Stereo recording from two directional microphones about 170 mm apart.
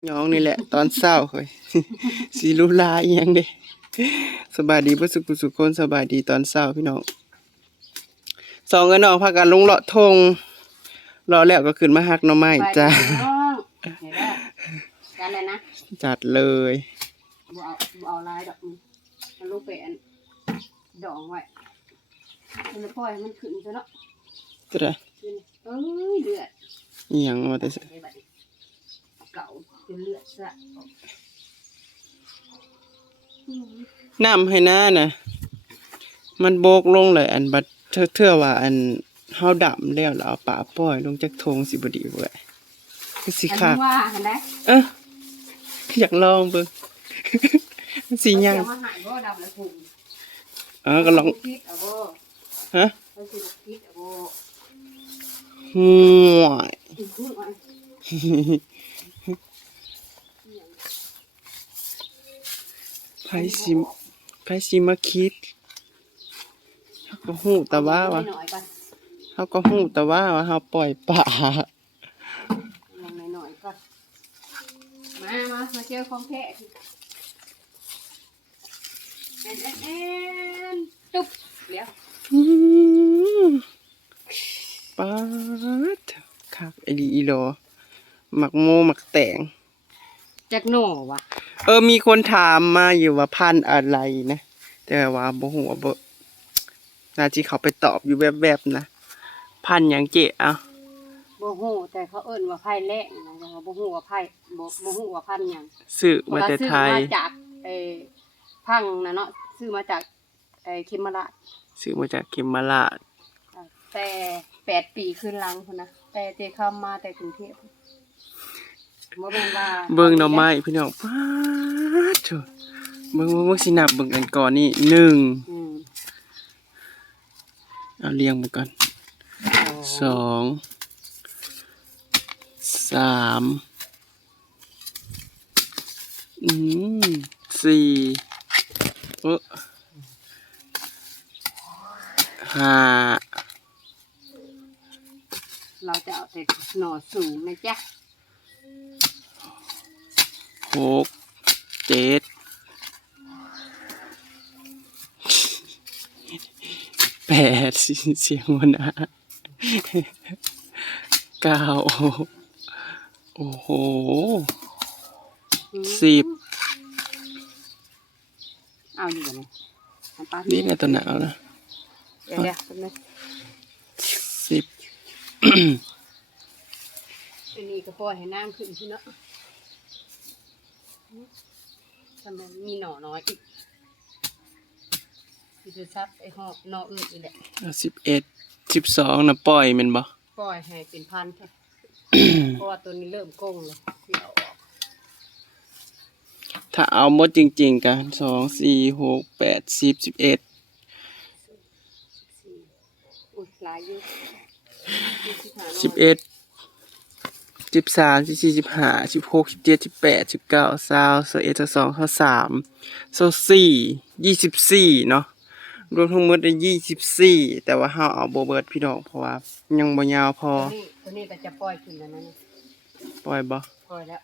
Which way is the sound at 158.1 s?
30° right (ahead or behind).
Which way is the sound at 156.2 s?
40° right (ahead or behind).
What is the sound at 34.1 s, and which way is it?
Speech, 30° right (ahead or behind).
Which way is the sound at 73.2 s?
15° right (ahead or behind).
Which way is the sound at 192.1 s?
90° right.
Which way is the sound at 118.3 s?
20° right (ahead or behind).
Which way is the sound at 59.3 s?
35° right (ahead or behind).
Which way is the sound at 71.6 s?
30° right (ahead or behind).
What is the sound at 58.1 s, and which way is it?
Speech, 55° right (ahead or behind).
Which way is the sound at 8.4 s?
30° right (ahead or behind).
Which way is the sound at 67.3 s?
30° right (ahead or behind).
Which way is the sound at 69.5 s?
30° right (ahead or behind).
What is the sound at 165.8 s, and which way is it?
Speech, 45° right (ahead or behind).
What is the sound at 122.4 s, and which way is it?
Speech, 15° right (ahead or behind).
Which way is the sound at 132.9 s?
30° right (ahead or behind).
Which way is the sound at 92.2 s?
10° right (ahead or behind).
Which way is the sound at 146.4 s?
25° right (ahead or behind).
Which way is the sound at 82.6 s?
35° right (ahead or behind).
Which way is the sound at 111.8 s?
5° right (ahead or behind).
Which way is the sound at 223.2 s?
15° right (ahead or behind).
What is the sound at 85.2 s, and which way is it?
Speech, 15° right (ahead or behind).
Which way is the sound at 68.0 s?
25° right (ahead or behind).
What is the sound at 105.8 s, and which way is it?
Speech, 10° right (ahead or behind).